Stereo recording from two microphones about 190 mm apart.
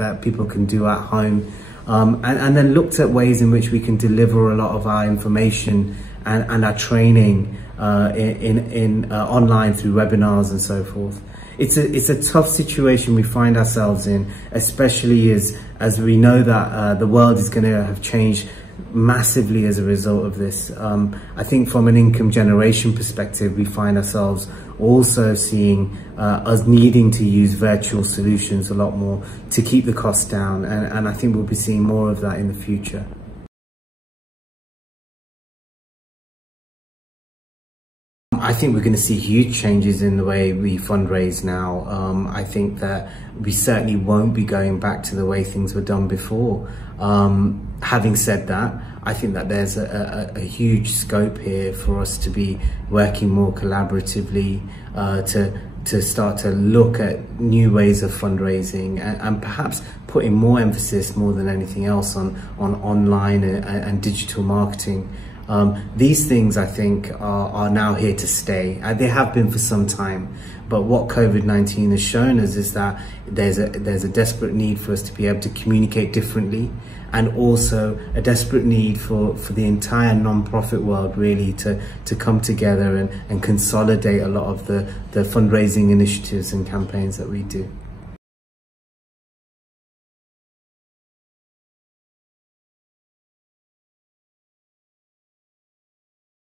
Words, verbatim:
that people can do at home, um, and, and then looked at ways in which we can deliver a lot of our information and, and our training uh, in, in uh, online through webinars and so forth. It's a, it's a tough situation we find ourselves in, especially as, as we know that uh, the world is going to have changed massively as a result of this. Um, I think from an income generation perspective, we find ourselves also seeing uh, us needing to use virtual solutions a lot more to keep the costs down, and, and I think we'll be seeing more of that in the future. I think we're going to see huge changes in the way we fundraise now. Um, I think that we certainly won't be going back to the way things were done before. Um, having said that, I think that there's a, a, a huge scope here for us to be working more collaboratively, uh, to to start to look at new ways of fundraising, and, and perhaps putting more emphasis, more than anything else, on on online and, and digital marketing. Um, these things, I think, are, are now here to stay. Uh, they have been for some time, but what COVID nineteen has shown us is that there's a there's a desperate need for us to be able to communicate differently, and also a desperate need for, for the entire non-profit world really to, to come together and, and consolidate a lot of the, the fundraising initiatives and campaigns that we do.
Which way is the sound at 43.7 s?
15° left (ahead or behind).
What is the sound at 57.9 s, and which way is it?
Speech, 15° left (ahead or behind).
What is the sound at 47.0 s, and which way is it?
Speech, 15° left (ahead or behind).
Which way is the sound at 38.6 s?
15° left (ahead or behind).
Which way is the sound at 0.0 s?
15° left (ahead or behind).